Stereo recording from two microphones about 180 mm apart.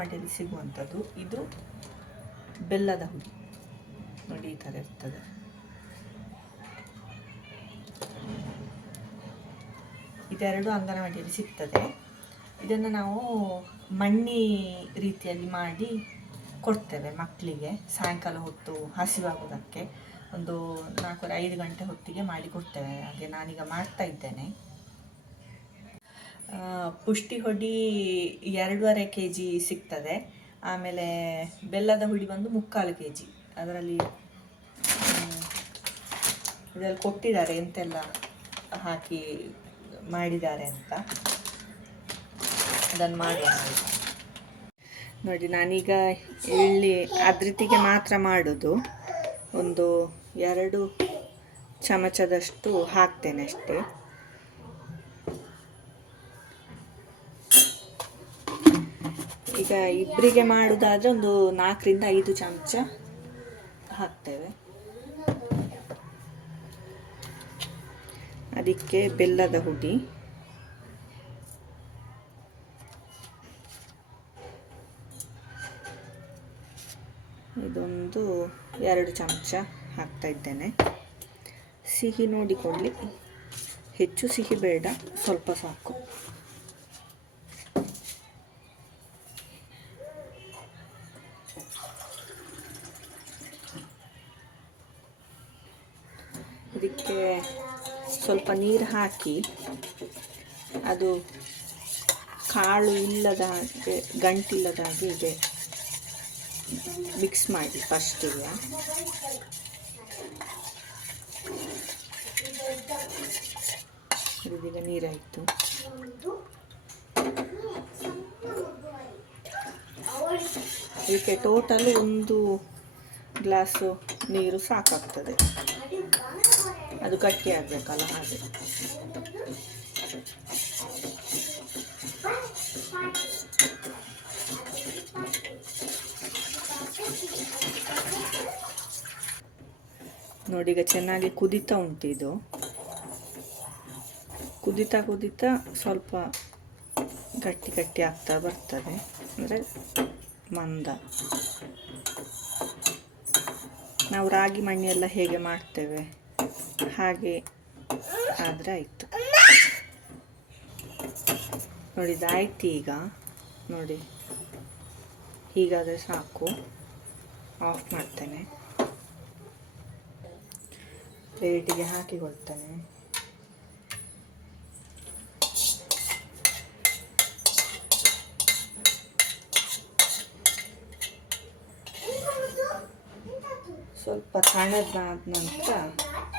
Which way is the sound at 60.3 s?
55° right (ahead or behind).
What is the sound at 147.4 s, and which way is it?
Speech, 50° right (ahead or behind).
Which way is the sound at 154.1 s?
50° right (ahead or behind).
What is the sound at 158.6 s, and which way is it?
Speech, 50° right (ahead or behind).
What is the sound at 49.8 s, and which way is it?
Speech, 60° right (ahead or behind).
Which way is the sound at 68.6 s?
60° right (ahead or behind).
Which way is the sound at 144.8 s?
50° right (ahead or behind).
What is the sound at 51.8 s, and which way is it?
A woman's voice, 65° right (ahead or behind).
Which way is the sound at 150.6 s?
50° right (ahead or behind).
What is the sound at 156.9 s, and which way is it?
Speech, 50° right (ahead or behind).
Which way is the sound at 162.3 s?
55° right (ahead or behind).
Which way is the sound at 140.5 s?
50° right (ahead or behind).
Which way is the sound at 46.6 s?
65° right (ahead or behind).